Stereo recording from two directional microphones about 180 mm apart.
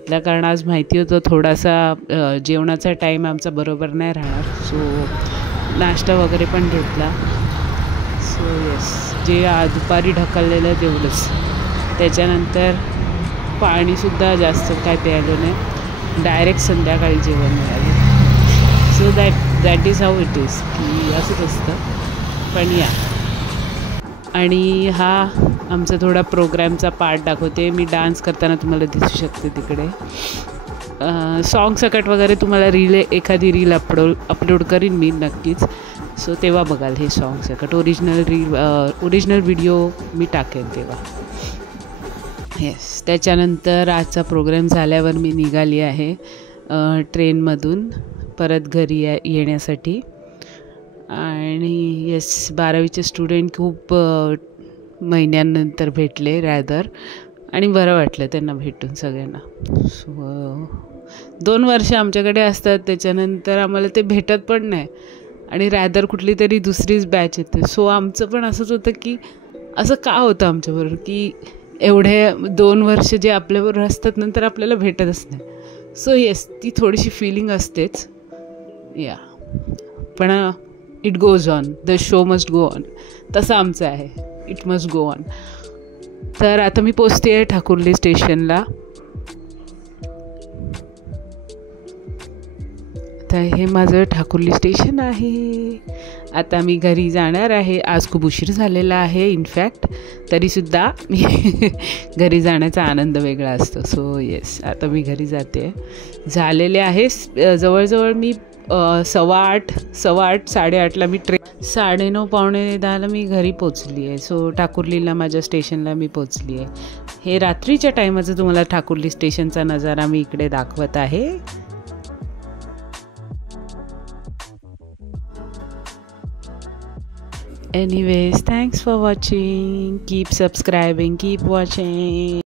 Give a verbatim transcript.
त्या कारण आज माहिती होतं थोडासा जेवणाचा टाईम आमचा बरोबर नाही राहणार, सो नाश्ता वगैरे पण घेतला. सो येस, जे दुपारी ढकललेलं तेवढंच. त्याच्यानंतर पाणीसुद्धा जास्त काय प्यायलो नाही, डायरेक्ट संध्याकाळी जेवण मिळालं. So that that is how it is, की असंच असतं. पण या, आणि हा आमचा थोडा प्रोग्रामचा पार्ट दाखवते. मी डान्स करताना तुम्हाला दिसू शकते तिकडे. सॉन्ग सकट वगैरे तुम्हाला रील एखादी रील अपलोड अपलोड करीन मी नक्कीच. सो तेव्हा बघाल हे सॉन्ग सकट. ओरिजिनल रील ओरिजिनल व्हिडिओ मी टाकेन तेव्हा. येस, त्याच्यानंतर आजचा प्रोग्राम झाल्यावर मी निघाली आहे ट्रेनमधून परत घरी येण्यासाठी. आणि येस, बारावीचे स्टुडंट खूप महिन्यानंतर भेटले रॅदर, आणि बरं वाटलं त्यांना भेटून सगळ्यांना. सो दोन वर्ष आमच्याकडे असतात, त्याच्यानंतर आम्हाला ते भेटत पण नाही, आणि रॅदर कुठली तरी दुसरीच बॅच येते. सो आमचं पण असंच होतं की असं का होतं आमच्याबरोबर, की एवढे दोन वर्ष जे आपल्याबरोबर असतात नंतर आपल्याला भेटतच नाही. सो येस, ती थोडीशी फिलिंग असतेच या, पण it goes on, the show must go on. तसं आमचं आहे, इट मस्ट गो ऑन. तर आता मी पोचते आहे ठाकुर्ली स्टेशनला. तर हे माझं ठाकुर्ली स्टेशन आहे. आता मी घरी जाणार आहे. आज खूप उशीर झालेला आहे इनफॅक्ट, तरीसुद्धा मी घरी जाण्याचा आनंद वेगळा असतो. सो येस, आता मी घरी जाते. झालेले आहे जवळजवळ मी सव्वा आठ सव्वा आठ साडेआठला मी ट्रेन, साडेनऊ पावणे दहाला मी घरी पोचली आहे. सो ठाकुर्लीला माझ्या स्टेशनला मी पोचली आहे. हे रात्रीच्या टायमाचं तुम्हाला ठाकुर्ली स्टेशनचा नजारा मी इकडे दाखवत आहे. Anyways, thanks for watching. Keep subscribing, keep watching.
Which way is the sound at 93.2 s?
45° right (ahead or behind).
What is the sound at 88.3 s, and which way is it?
Speech, 55° right (ahead or behind).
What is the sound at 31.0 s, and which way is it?
Speech, 45° right (ahead or behind).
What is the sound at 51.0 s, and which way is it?
Speech, 45° right (ahead or behind).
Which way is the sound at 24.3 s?
45° right (ahead or behind).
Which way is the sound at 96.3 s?
40° right (ahead or behind).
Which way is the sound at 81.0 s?
40° right (ahead or behind).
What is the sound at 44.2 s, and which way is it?
Speech, 45° right (ahead or behind).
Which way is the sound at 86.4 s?
45° right (ahead or behind).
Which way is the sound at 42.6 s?
40° right (ahead or behind).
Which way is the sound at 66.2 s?
45° right (ahead or behind).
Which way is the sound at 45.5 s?
50° right (ahead or behind).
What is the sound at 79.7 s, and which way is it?
Music, 40° right (ahead or behind).